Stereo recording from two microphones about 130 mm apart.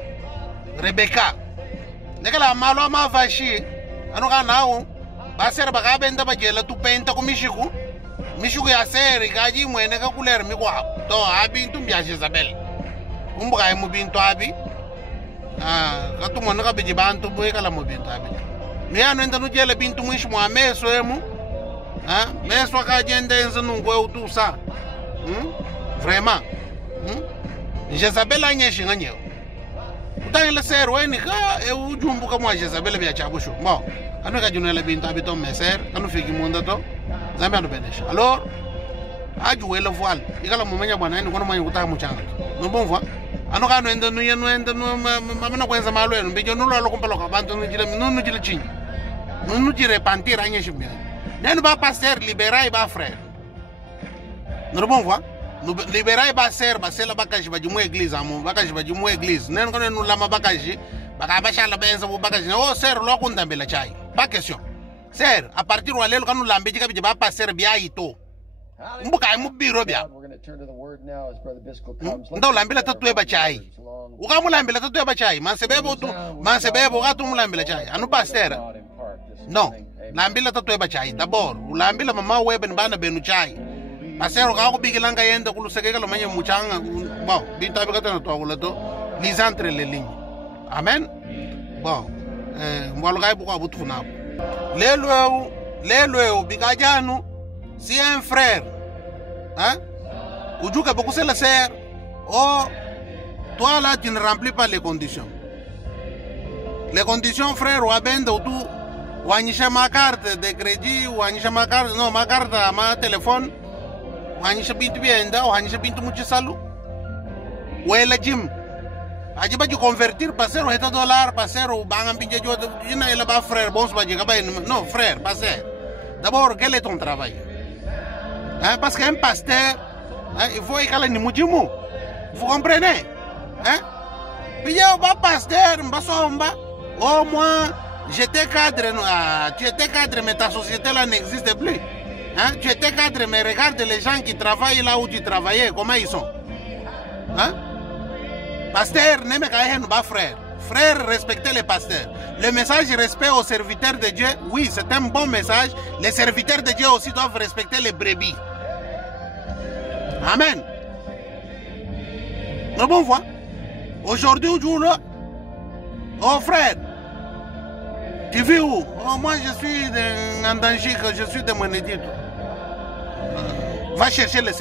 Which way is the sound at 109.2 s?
15° left (ahead or behind).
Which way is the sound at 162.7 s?
20° left (ahead or behind).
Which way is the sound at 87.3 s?
10° left (ahead or behind).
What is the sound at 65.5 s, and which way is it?
Speech, 15° left (ahead or behind).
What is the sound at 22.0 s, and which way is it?
A man's voice, 5° left (ahead or behind).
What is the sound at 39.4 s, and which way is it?
A man's voice, 10° left (ahead or behind).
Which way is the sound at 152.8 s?
20° left (ahead or behind).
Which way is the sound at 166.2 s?
20° left (ahead or behind).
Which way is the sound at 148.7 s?
20° left (ahead or behind).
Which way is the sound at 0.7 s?
10° left (ahead or behind).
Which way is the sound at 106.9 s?
20° left (ahead or behind).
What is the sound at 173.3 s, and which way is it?
A man's voice, 20° left (ahead or behind).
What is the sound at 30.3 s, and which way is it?
A man's voice, 10° left (ahead or behind).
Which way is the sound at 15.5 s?
10° left (ahead or behind).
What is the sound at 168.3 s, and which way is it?
A man's voice, 20° left (ahead or behind).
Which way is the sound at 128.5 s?
15° left (ahead or behind).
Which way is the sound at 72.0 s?
15° left (ahead or behind).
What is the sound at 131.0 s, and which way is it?
A man's voice, 15° left (ahead or behind).